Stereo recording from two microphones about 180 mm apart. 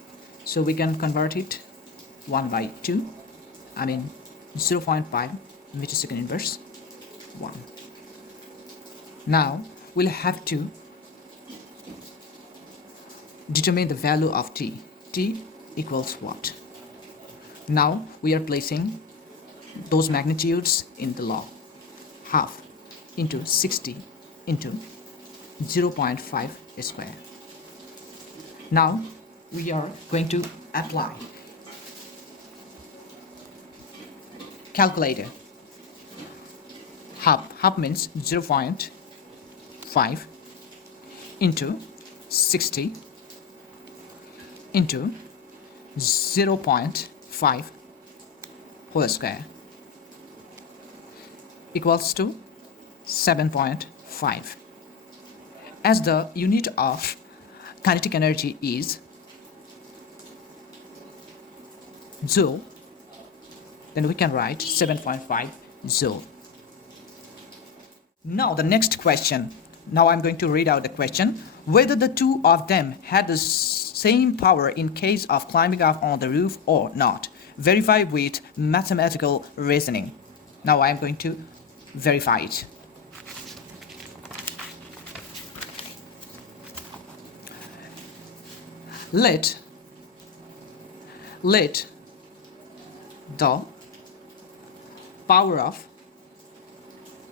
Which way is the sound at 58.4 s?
60° left (ahead or behind).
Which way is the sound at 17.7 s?
55° left (ahead or behind).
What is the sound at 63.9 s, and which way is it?
Speech, 60° left (ahead or behind).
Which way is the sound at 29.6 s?
40° left (ahead or behind).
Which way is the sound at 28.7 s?
60° left (ahead or behind).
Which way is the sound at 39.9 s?
60° left (ahead or behind).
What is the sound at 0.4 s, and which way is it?
Speech, 55° left (ahead or behind).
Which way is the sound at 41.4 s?
60° left (ahead or behind).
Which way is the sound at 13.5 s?
55° left (ahead or behind).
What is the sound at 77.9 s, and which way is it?
Speech, 60° left (ahead or behind).